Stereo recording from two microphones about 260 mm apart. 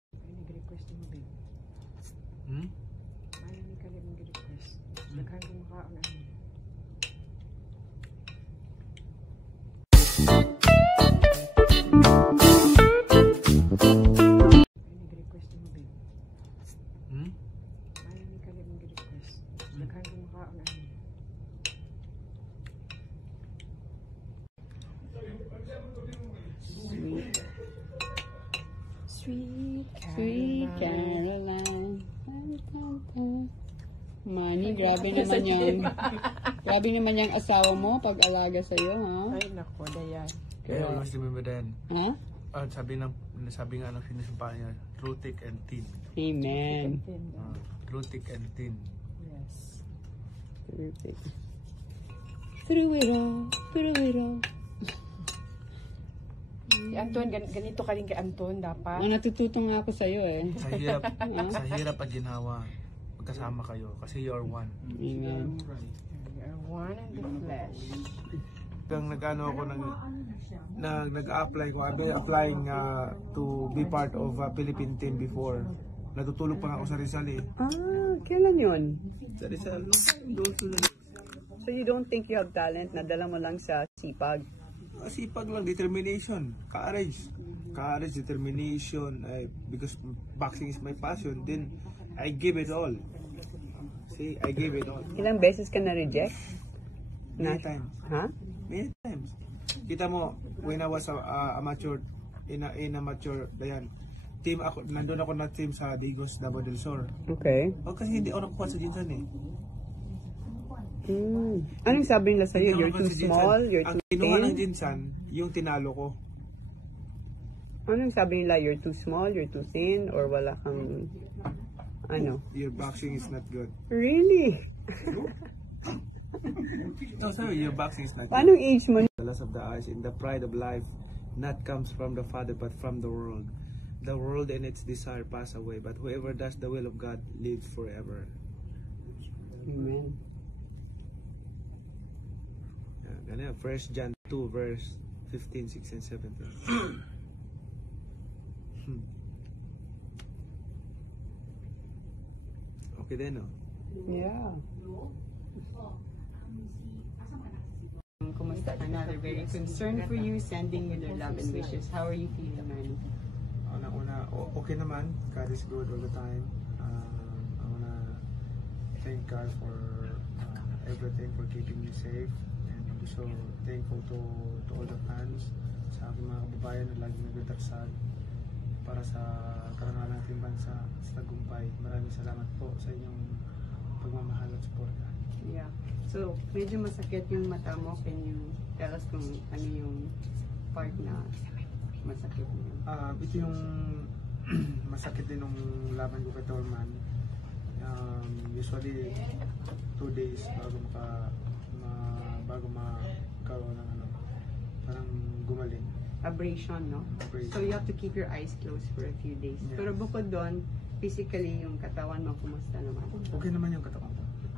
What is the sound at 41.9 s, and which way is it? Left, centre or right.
A woman's voice, left.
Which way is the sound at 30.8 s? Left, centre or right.
Left.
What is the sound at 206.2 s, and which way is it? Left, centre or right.
Speech, centre.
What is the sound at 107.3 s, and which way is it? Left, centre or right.
A woman's voice, centre.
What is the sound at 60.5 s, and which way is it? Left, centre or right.
Speech, centre.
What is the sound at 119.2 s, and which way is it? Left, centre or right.
A man's voice, centre.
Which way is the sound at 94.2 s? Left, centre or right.
Centre.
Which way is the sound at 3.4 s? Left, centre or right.
Centre.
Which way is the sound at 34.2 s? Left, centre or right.
Left.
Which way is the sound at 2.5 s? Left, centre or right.
Centre.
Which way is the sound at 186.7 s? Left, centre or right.
Centre.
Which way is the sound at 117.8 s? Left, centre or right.
Centre.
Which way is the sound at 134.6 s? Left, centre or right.
Left.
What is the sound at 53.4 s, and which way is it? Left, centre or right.
Music, centre.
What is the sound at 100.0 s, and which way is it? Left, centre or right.
A woman's voice, centre.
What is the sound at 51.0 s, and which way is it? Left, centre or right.
Speech, centre.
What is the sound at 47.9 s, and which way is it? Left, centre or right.
Speech, centre.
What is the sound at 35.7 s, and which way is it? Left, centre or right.
Speech, centre.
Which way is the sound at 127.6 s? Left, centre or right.
Centre.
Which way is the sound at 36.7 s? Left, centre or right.
Left.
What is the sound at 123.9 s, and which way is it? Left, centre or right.
A man's voice, centre.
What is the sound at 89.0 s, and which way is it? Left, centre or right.
A man's voice, centre.